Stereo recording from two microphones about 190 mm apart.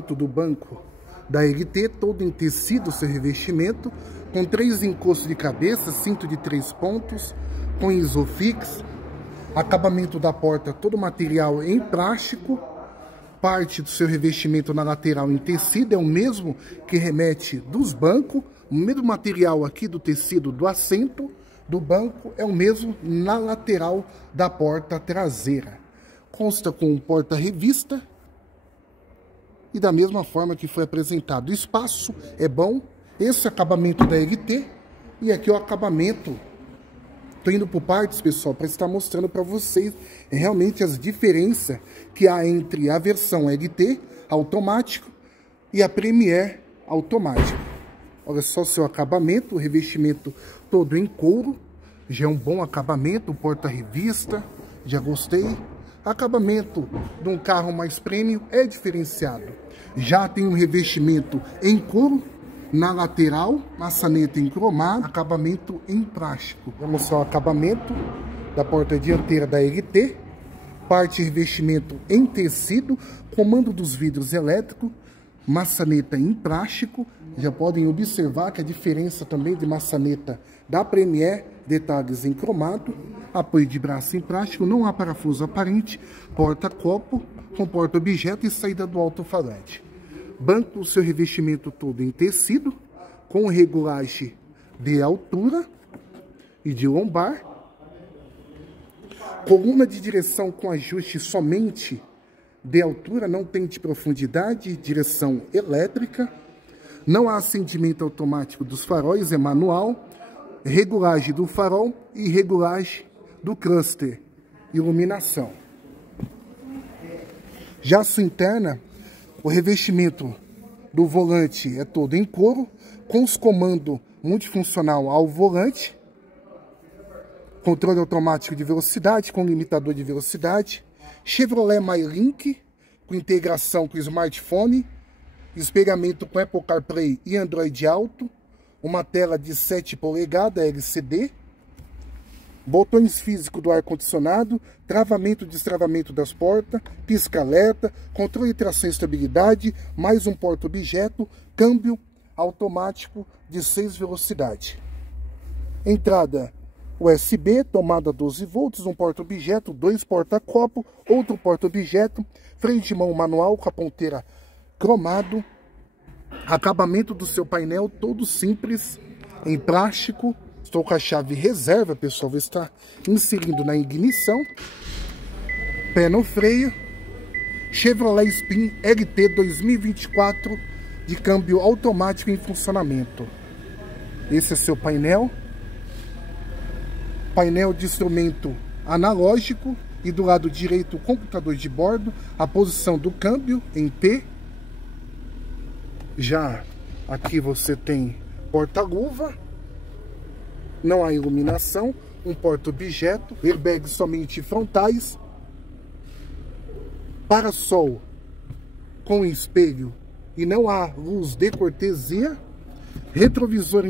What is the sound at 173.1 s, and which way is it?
Speech, 15° left (ahead or behind).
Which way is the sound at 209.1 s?
15° right (ahead or behind).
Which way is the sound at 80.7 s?
10° right (ahead or behind).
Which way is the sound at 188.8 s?
Centre (ahead or behind).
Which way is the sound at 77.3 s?
25° right (ahead or behind).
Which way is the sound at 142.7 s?
15° right (ahead or behind).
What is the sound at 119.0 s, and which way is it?
A man's voice, 15° right (ahead or behind).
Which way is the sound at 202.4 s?
Centre (ahead or behind).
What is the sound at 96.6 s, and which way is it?
Speech, 10° right (ahead or behind).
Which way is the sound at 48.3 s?
10° right (ahead or behind).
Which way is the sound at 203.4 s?
20° right (ahead or behind).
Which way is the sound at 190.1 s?
Centre (ahead or behind).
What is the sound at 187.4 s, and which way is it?
Speech, 5° left (ahead or behind).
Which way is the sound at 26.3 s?
20° right (ahead or behind).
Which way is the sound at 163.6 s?
30° right (ahead or behind).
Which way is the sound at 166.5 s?
10° right (ahead or behind).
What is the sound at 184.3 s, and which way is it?
Speech, 10° left (ahead or behind).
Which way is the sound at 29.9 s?
40° right (ahead or behind).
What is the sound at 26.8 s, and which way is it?
Speech, 35° right (ahead or behind).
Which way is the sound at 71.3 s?
15° right (ahead or behind).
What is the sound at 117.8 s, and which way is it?
Speech, 15° right (ahead or behind).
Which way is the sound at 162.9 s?
10° right (ahead or behind).